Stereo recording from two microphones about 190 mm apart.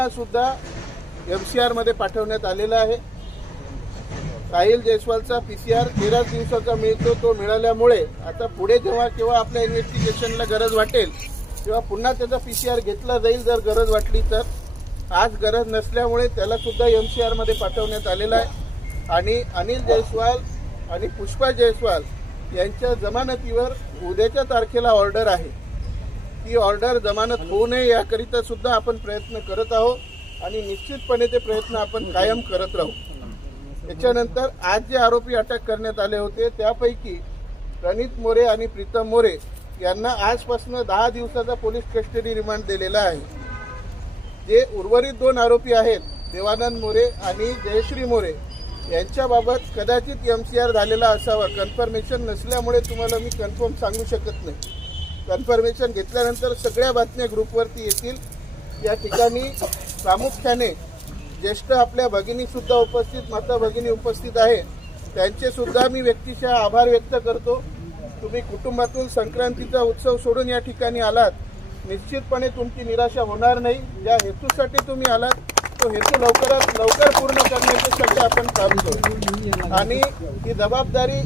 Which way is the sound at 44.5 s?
15° left (ahead or behind).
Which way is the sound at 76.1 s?
50° left (ahead or behind).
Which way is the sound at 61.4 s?
15° left (ahead or behind).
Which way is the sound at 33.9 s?
15° left (ahead or behind).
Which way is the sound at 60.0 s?
15° left (ahead or behind).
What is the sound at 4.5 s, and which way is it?
Speech, 10° left (ahead or behind).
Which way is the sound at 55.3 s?
15° left (ahead or behind).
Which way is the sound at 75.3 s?
35° left (ahead or behind).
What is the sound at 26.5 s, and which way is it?
A man's voice, 10° left (ahead or behind).